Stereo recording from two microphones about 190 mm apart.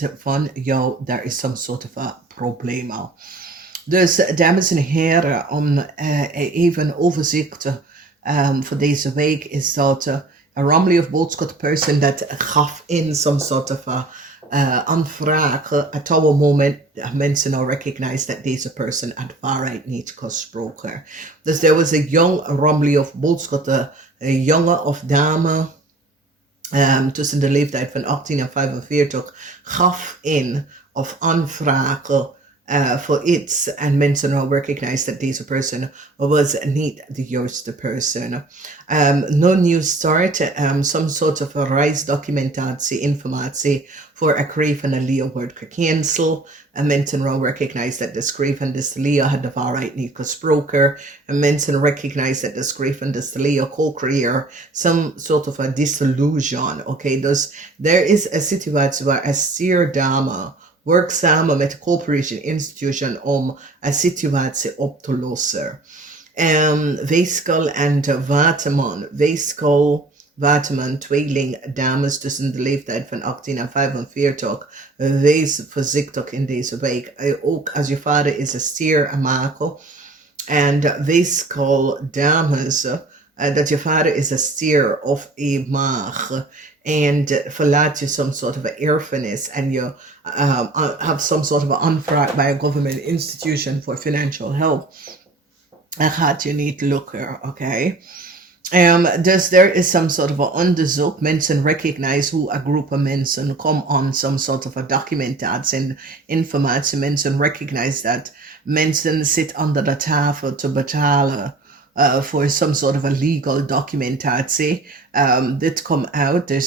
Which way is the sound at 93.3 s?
55° right (ahead or behind).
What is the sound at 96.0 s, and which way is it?
Speech, 45° right (ahead or behind).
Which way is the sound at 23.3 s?
40° right (ahead or behind).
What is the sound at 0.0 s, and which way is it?
Speech, 45° right (ahead or behind).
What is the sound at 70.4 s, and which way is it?
Speech, 40° right (ahead or behind).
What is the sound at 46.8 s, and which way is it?
Speech, 40° right (ahead or behind).